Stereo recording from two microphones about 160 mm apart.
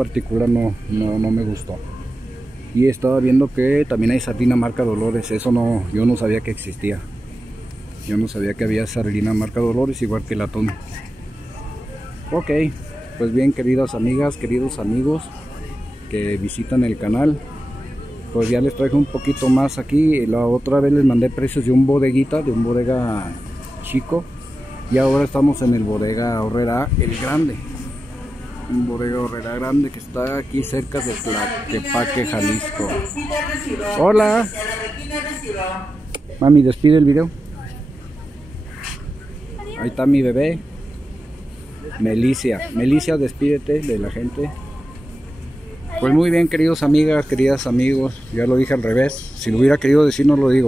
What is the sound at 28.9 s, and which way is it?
Speech, 20° left (ahead or behind).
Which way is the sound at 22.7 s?
15° left (ahead or behind).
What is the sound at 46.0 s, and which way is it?
Speech, centre (ahead or behind).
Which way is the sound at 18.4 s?
5° right (ahead or behind).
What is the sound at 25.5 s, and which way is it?
Speech, 20° left (ahead or behind).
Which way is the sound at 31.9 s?
10° left (ahead or behind).